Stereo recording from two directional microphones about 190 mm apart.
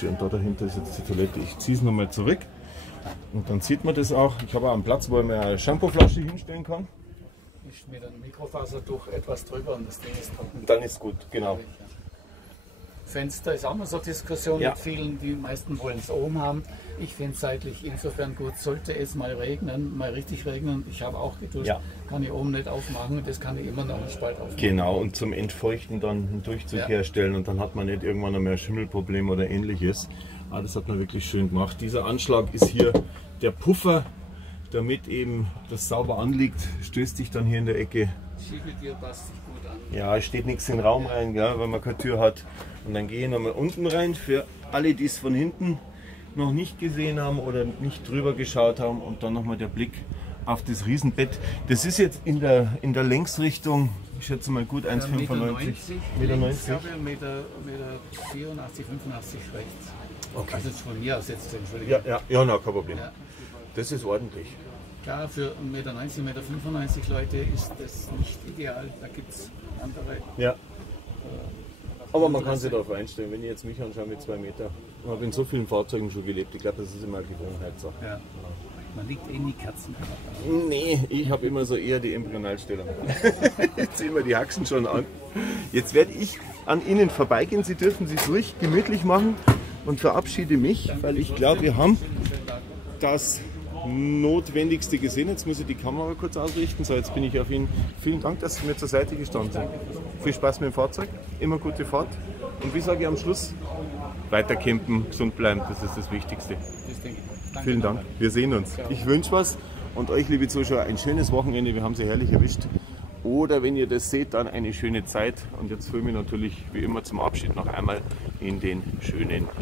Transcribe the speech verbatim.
Und da dahinter ist jetzt die Toilette. Ich ziehe es nochmal zurück und dann sieht man das auch. Ich habe auch einen Platz, wo ich mir eine Shampooflasche hinstellen kann. Ist mit einem Mikrofasertuch etwas drüber und das Ding ist trocken. Dann ist gut, genau. Fenster ist auch noch so eine Diskussion ja. mit vielen, die meisten wollen es oben haben. Ich finde es seitlich insofern gut, sollte es mal regnen, mal richtig regnen, ich habe auch geduscht, ja. kann ich oben nicht aufmachen, das kann ich immer noch als Spalt aufmachen. Genau, und zum Entfeuchten dann einen Durchzug ja. herstellen und dann hat man nicht irgendwann mehr ein Schimmelproblem oder ähnliches. Aber das hat man wirklich schön gemacht. Dieser Anschlag ist hier der Puffer, damit eben das sauber anliegt, stößt sich dann hier in der Ecke. Schiebetür passt sich gut an. Ja, es steht nichts in den Raum rein, gell, weil man keine Tür hat. Und dann gehe ich nochmal unten rein, für alle, die es von hinten noch nicht gesehen haben oder nicht drüber geschaut haben. Und dann nochmal der Blick auf das Riesenbett. Das ist jetzt in der, in der Längsrichtung, ich schätze mal gut eins Komma fünfundneunzig Meter. neunzig Meter, vierundachtzig, fünfundachtzig rechts. Okay. Also jetzt von mir aus jetzt, Entschuldigung. Ja, ja, ja, na, kein Problem. Ja. Das ist ordentlich. Klar, für eins Meter neunzig, eins Meter fünfundneunzig Leute ist das nicht ideal. Da gibt es andere. Ja. Aber man kann sich darauf einstellen, wenn ich jetzt mich anschaue mit zwei Meter. Ich habe in so vielen Fahrzeugen schon gelebt, ich glaube, das ist immer eine Gewohnheitssache. Ja. Man liegt eh nie Katzen. Nee, ich habe immer so eher die Embryonalstellung. Jetzt ziehen wir die Haxen schon an. Jetzt werde ich an Ihnen vorbeigehen, Sie dürfen sich ruhig gemütlich machen und verabschiede mich, weil ich glaube, wir haben das Notwendigste gesehen. Jetzt muss ich die Kamera kurz ausrichten. So, jetzt bin ich auf Ihnen. Vielen Dank, dass Sie mir zur Seite gestanden sind. Viel Spaß mit dem Fahrzeug, immer gute Fahrt. Und wie sage ich am Schluss? Weiter campen, gesund bleiben, das ist das Wichtigste. Das denke ich. Danke. Vielen Dank, wir sehen uns. Ich wünsche was und euch, liebe Zuschauer, ein schönes Wochenende. Wir haben Sie herrlich erwischt. Oder wenn ihr das seht, dann eine schöne Zeit. Und jetzt fühle ich mich natürlich wie immer zum Abschied noch einmal in den schönen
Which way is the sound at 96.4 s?
35° right (ahead or behind).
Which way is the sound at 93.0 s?
45° left (ahead or behind).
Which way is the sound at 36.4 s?
15° left (ahead or behind).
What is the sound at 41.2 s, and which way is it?
Speech, centre (ahead or behind).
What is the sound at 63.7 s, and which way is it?
Speech, 10° right (ahead or behind).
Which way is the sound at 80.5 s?
25° right (ahead or behind).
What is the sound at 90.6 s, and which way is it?
Speech, 25° left (ahead or behind).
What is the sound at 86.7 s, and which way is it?
Speech, centre (ahead or behind).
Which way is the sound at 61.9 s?
10° right (ahead or behind).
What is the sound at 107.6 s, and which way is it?
Speech, 10° right (ahead or behind).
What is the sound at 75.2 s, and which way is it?
A man's voice, 25° right (ahead or behind).